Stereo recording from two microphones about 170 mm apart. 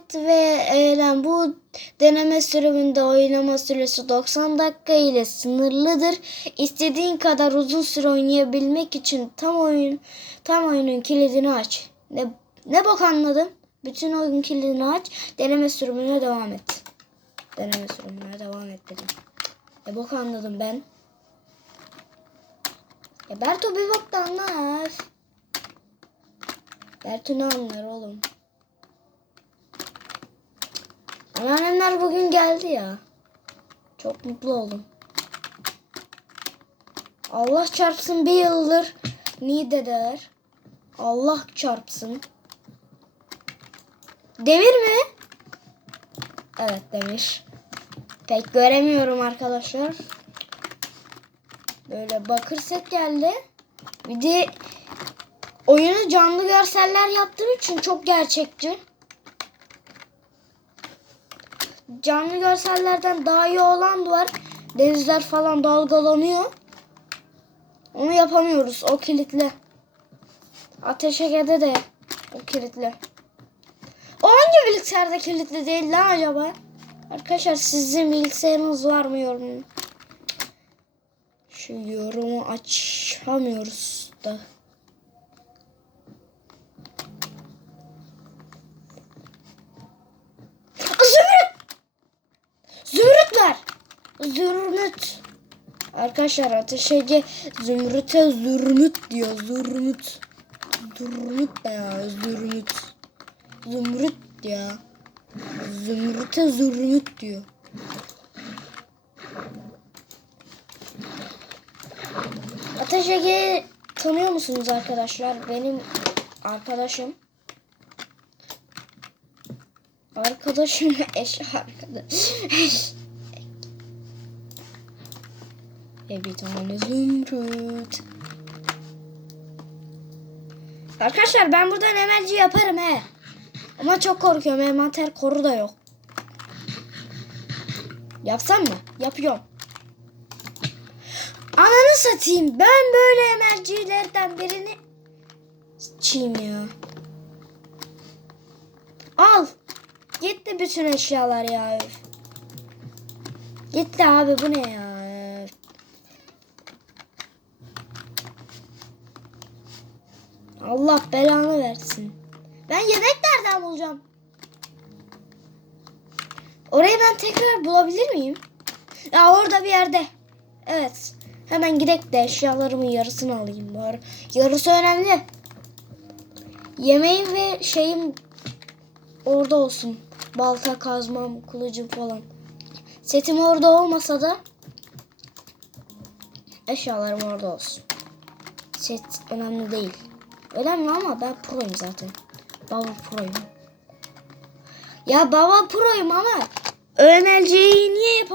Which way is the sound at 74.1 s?
40° right (ahead or behind).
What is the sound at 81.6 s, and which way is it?
Speech, 40° right (ahead or behind).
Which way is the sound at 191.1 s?
30° right (ahead or behind).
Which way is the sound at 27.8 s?
65° right (ahead or behind).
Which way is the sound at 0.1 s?
40° right (ahead or behind).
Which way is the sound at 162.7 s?
90° right.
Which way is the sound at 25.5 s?
10° left (ahead or behind).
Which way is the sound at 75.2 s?
35° right (ahead or behind).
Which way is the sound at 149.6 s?
15° left (ahead or behind).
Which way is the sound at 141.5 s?
45° right (ahead or behind).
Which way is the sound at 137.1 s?
5° right (ahead or behind).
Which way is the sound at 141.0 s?
40° right (ahead or behind).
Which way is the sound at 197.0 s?
50° right (ahead or behind).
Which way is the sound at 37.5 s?
25° right (ahead or behind).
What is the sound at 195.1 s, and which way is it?
Speech, 30° right (ahead or behind).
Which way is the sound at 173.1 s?
40° right (ahead or behind).